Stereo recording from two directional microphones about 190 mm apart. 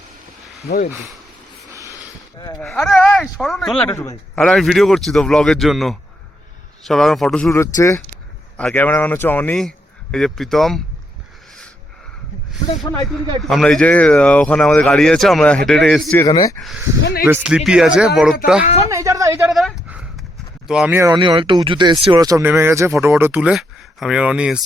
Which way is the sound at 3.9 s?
15° left (ahead or behind).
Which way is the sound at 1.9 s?
20° left (ahead or behind).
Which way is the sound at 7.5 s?
15° left (ahead or behind).